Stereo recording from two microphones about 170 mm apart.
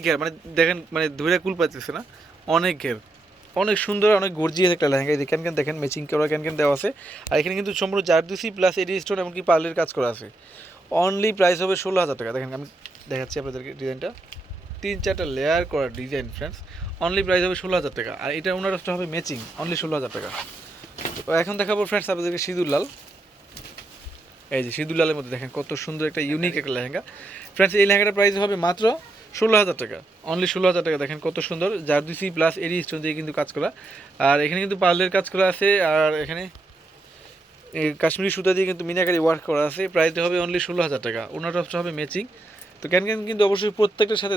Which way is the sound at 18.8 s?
15° left (ahead or behind).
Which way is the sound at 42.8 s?
20° left (ahead or behind).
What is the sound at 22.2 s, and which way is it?
Speech, 15° left (ahead or behind).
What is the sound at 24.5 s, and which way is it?
Speech, 10° left (ahead or behind).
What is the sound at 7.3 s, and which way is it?
A man's voice, centre (ahead or behind).